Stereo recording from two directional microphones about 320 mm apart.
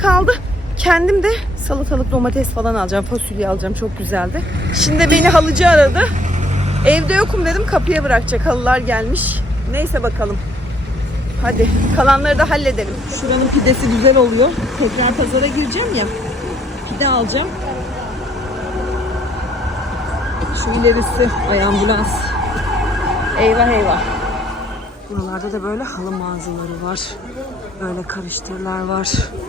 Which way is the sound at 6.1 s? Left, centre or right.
Right.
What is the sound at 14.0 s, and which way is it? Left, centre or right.
Speech, centre.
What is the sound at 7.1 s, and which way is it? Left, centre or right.
Speech, centre.